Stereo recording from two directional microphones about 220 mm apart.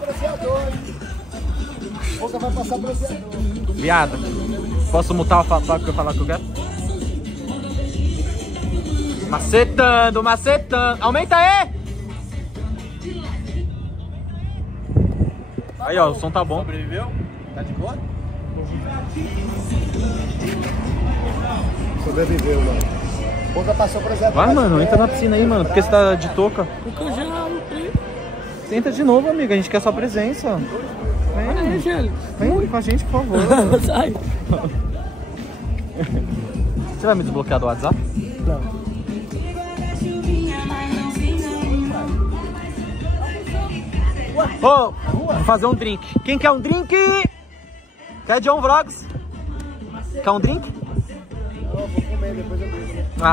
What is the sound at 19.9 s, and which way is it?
Music, 30° left (ahead or behind).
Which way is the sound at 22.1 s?
40° right (ahead or behind).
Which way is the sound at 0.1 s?
5° right (ahead or behind).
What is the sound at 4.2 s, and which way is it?
Music, 25° left (ahead or behind).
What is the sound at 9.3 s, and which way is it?
Speech, 5° left (ahead or behind).